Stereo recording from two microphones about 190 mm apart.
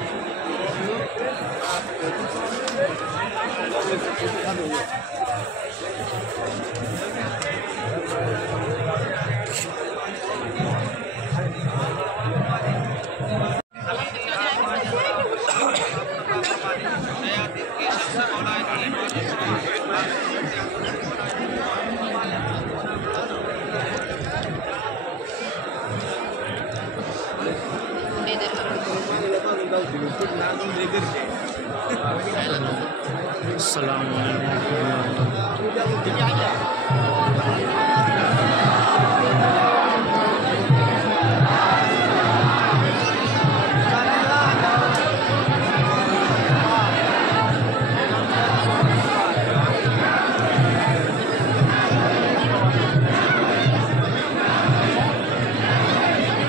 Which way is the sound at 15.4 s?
50° right (ahead or behind).